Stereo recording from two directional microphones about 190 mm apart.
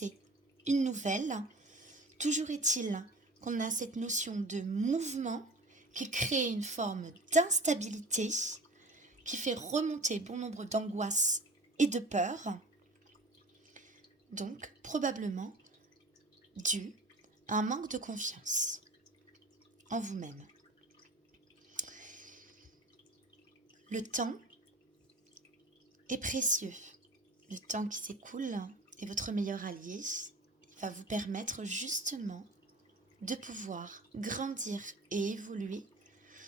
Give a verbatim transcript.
c'est une nouvelle. Toujours est-il qu'on a cette notion de mouvement qui crée une forme d'instabilité, qui fait remonter bon nombre d'angoisses et de peurs, donc probablement dû à un manque de confiance en vous-même. Le temps est précieux. Le temps qui s'écoule est votre meilleur allié. Il va vous permettre justement de pouvoir grandir et évoluer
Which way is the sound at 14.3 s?
40° right (ahead or behind).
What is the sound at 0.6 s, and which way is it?
Speech, 40° right (ahead or behind).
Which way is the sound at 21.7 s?
40° right (ahead or behind).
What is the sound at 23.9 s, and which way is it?
Speech, 40° right (ahead or behind).